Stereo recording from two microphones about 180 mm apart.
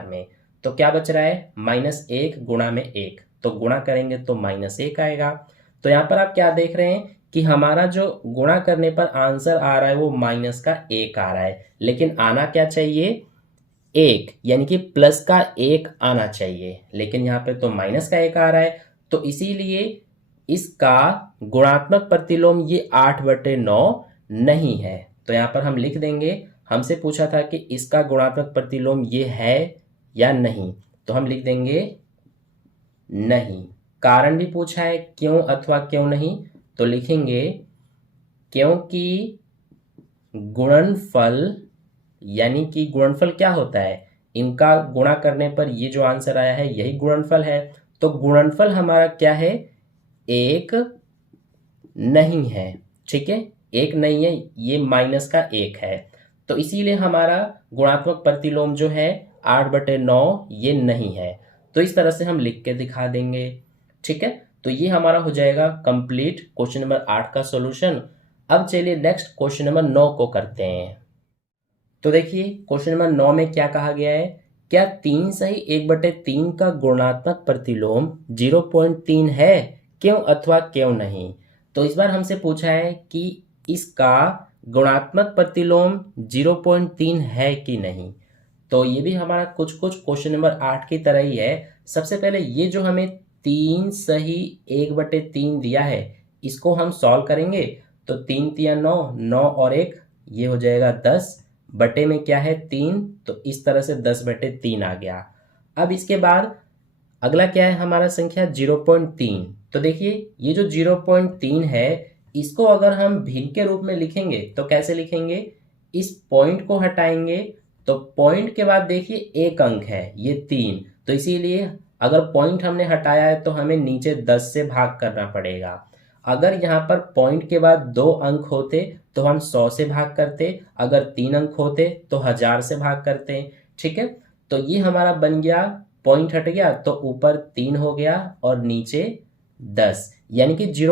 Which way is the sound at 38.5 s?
55° right (ahead or behind).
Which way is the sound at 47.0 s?
50° right (ahead or behind).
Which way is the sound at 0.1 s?
50° right (ahead or behind).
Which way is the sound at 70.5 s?
35° right (ahead or behind).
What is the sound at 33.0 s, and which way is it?
Speech, 60° right (ahead or behind).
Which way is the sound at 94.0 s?
60° right (ahead or behind).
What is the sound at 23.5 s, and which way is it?
Speech, 45° right (ahead or behind).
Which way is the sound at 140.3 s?
55° right (ahead or behind).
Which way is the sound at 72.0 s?
50° right (ahead or behind).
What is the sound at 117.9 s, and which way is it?
Speech, 60° right (ahead or behind).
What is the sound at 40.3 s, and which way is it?
Speech, 55° right (ahead or behind).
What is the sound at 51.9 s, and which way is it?
Speech, 50° right (ahead or behind).